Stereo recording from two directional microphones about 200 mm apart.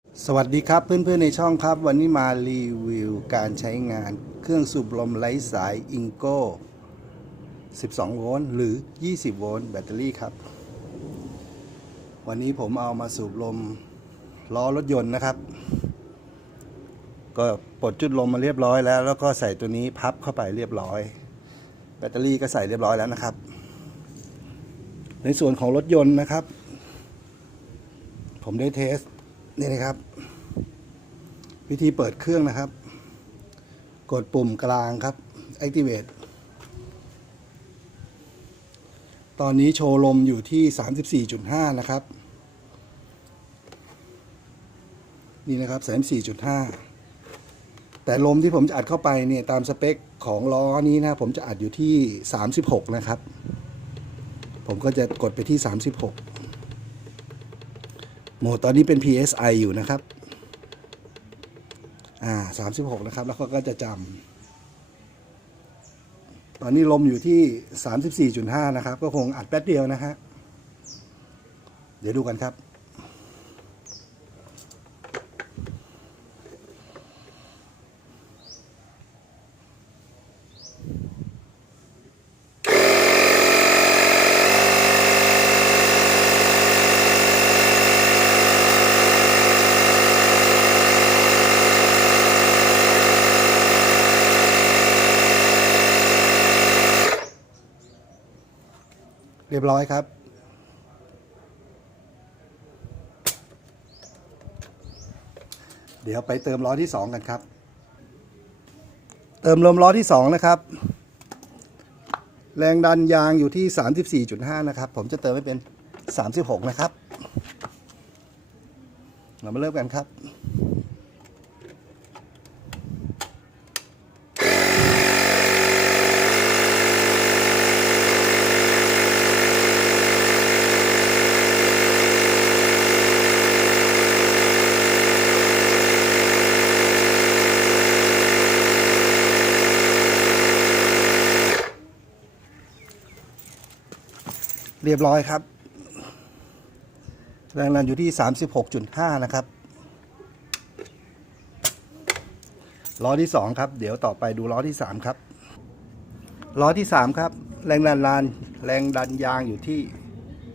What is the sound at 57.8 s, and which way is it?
Speech, 30° right (ahead or behind).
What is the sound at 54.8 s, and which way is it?
Speech, 25° right (ahead or behind).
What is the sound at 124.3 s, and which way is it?
Power tool, centre (ahead or behind).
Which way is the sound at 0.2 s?
20° right (ahead or behind).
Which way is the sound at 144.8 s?
10° right (ahead or behind).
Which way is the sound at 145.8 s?
10° right (ahead or behind).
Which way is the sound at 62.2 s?
25° right (ahead or behind).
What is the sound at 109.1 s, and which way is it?
Speech, 15° right (ahead or behind).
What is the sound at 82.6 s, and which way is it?
Engine, centre (ahead or behind).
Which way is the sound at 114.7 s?
20° right (ahead or behind).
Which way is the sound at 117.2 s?
20° right (ahead or behind).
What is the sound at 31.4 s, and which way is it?
Speech, 15° right (ahead or behind).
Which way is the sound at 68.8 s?
15° right (ahead or behind).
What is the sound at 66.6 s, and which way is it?
Speech, 15° right (ahead or behind).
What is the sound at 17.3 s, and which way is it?
A man's voice, 10° right (ahead or behind).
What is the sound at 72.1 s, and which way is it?
Speech, 15° right (ahead or behind).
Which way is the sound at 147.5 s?
10° right (ahead or behind).